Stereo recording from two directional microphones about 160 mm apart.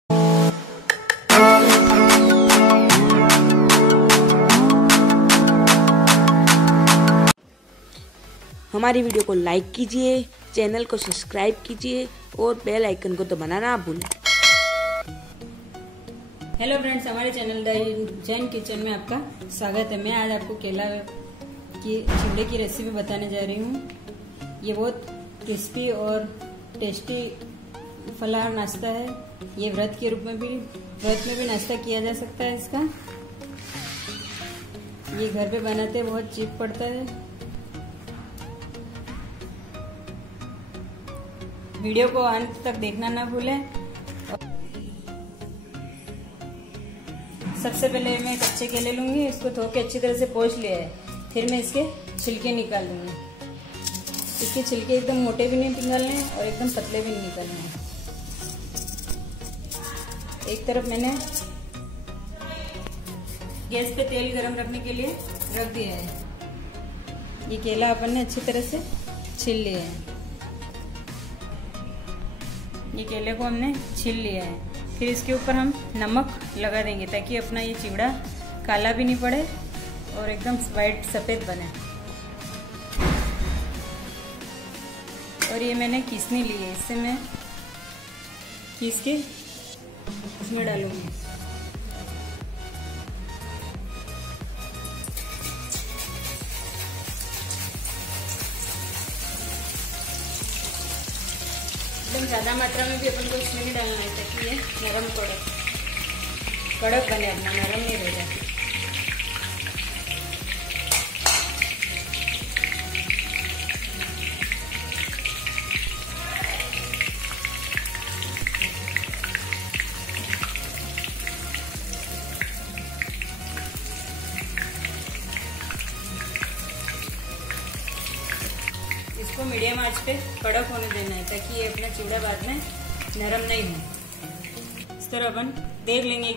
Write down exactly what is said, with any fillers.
हमारी वीडियो को लाइक कीजिए, चैनल को सब्सक्राइब कीजिए और बेल आइकन को दबाना ना भूलें। हेलो फ्रेंड्स, हमारे चैनल जैन किचन में आपका स्वागत है। मैं आज आपको केला की चिवड़े की रेसिपी बताने जा रही हूँ। ये बहुत क्रिस्पी और टेस्टी फलाहार नाश्ता है। ये व्रत के रूप में भी व्रत में भी नाश्ता किया जा सकता है। इसका ये घर पे बनाते बहुत चीप पड़ता है। वीडियो को अंत तक देखना ना भूलें। सबसे पहले मैं कच्चे केले लूंगी, इसको धो के अच्छी तरह से पोंछ लिया है। फिर मैं इसके छिलके निकाल दूंगी। इसके छिलके एकदम मोटे भी नहीं निकालने और एकदम पतले भी नहीं निकालने। एक तरफ मैंने गैस पे तेल गरम रखने के लिए रख दिया है। ये केला अपन ने अच्छी तरह से छील लिया है। ये केले को हमने छील लिया है। फिर इसके ऊपर हम नमक लगा देंगे ताकि अपना ये चिवड़ा काला भी नहीं पड़े और एकदम वाइट सफ़ेद बने। और ये मैंने किसनी ली है, इससे मैं किस के इसमें डालूंगी। एकदम ज़्यादा मात्रा में भी अपन को इसमें नहीं डालना है ताकि ये नरम पड़े कड़क बने, अपना नरम नहीं रहेगा। इसको मीडियम आंच पे कड़क होने देना है ताकि ये अपना चिवड़ा बाद में नरम नहीं हो। इस तरह अपन देख लेंगे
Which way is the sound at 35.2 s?
25° right (ahead or behind).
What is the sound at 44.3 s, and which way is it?
Music, 30° right (ahead or behind).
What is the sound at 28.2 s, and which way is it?
A woman's voice, 25° right (ahead or behind).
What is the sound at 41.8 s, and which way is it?
A woman's voice, 35° right (ahead or behind).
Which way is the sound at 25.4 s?
25° right (ahead or behind).